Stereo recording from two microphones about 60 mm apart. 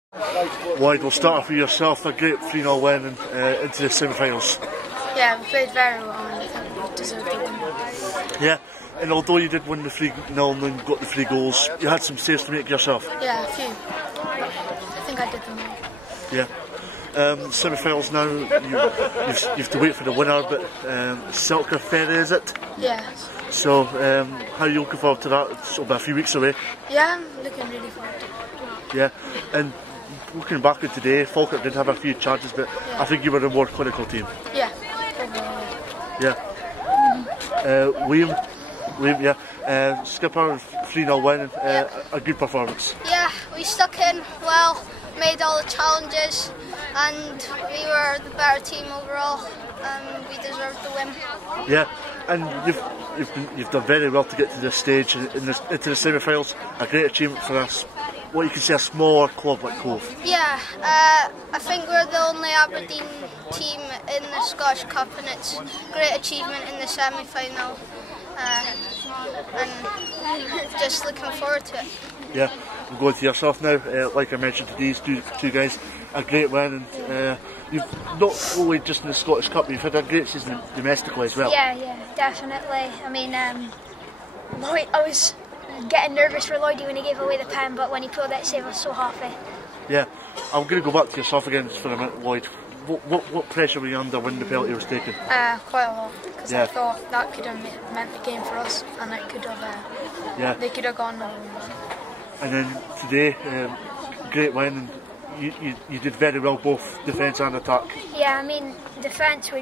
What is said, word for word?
Wade, we'll start off with yourself. A great three nil win and, uh, into the semi-finals. Yeah, we played very well and I think we deserved to win. Yeah, and although you did win the three nil and then got the three goals, you had some saves to make yourself. Yeah, a few. I think I did them all. Yeah. Um, semi-finals now, you, you, you have to wait for the winner, but um, Celtic Ferry, is it? Yeah. So, um, how are you looking forward to that? It's about a few weeks away. Yeah, I'm looking really forward to it. Yeah, and looking back at today, Falkirk did have a few chances, but yeah. I think you were the more clinical team. Yeah. Yeah. Uh, William, William, yeah. Uh, skipper, three nil win, uh, yeah. a good performance. Yeah, we stuck in well, made all the challenges, and we were the better team overall, and we deserved the win. Yeah, and you've you've, been, you've done very well to get to this stage in this, into the semi-finals. A great achievement for us. What you can say, a smaller club like Cove. Yeah, uh, I think we're the only Aberdeen team in the Scottish Cup, and it's a great achievement in the semi-final. Uh, and just looking forward to it. Yeah, I'm going to yourself now. Uh, like I mentioned to these two, two guys, a great win, and uh, you've not only just in the Scottish Cup, you've had a great season domestically as well. Yeah, yeah, definitely. I mean, um, Lloyd, I was getting nervous for Lloydie when he gave away the pen, but when he pulled that save, I was so happy. Yeah, I'm going to go back to yourself again just for a minute, Lloyd. What, what, what pressure were you under when the penalty was taken? Uh, quite a lot, because yeah. I thought that could have meant the game for us, and it could have. Uh, yeah. They could have gone. Um, and then today, um, great win. And you, you you did very well both defence and attack. Yeah, I mean defence we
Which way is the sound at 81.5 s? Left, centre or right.
Centre.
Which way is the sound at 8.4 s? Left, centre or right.
Right.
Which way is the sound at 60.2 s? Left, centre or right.
Centre.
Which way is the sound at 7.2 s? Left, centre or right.
Left.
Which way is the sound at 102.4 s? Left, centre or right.
Right.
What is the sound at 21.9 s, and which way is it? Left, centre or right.
A man's voice, right.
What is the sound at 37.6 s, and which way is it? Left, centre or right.
Speech, right.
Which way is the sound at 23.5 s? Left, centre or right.
Right.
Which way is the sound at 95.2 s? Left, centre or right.
Centre.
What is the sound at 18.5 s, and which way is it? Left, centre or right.
Speech, left.